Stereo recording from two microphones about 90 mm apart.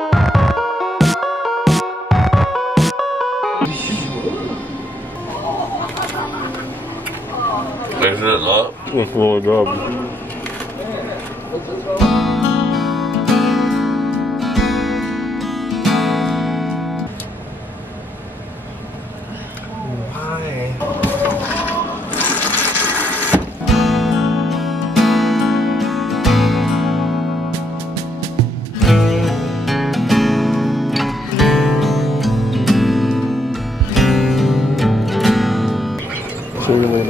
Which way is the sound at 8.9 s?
25° left (ahead or behind).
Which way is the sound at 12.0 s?
Centre (ahead or behind).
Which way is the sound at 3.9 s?
20° left (ahead or behind).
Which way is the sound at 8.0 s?
20° right (ahead or behind).